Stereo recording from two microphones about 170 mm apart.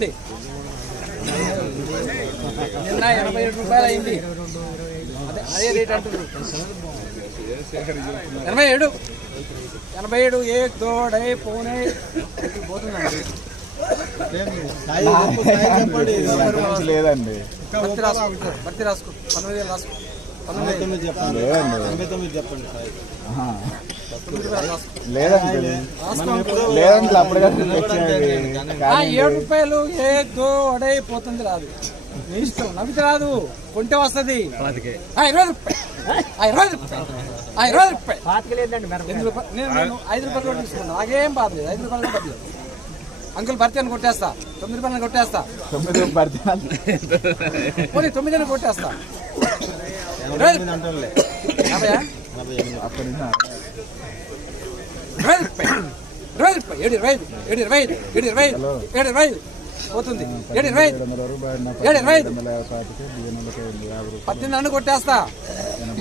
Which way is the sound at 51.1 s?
60° right (ahead or behind).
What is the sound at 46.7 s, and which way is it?
Speech, 65° right (ahead or behind).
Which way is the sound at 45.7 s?
25° left (ahead or behind).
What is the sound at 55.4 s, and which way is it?
Speech, 15° left (ahead or behind).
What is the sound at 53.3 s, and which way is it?
A man's voice, centre (ahead or behind).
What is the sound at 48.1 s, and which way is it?
Speech, 30° right (ahead or behind).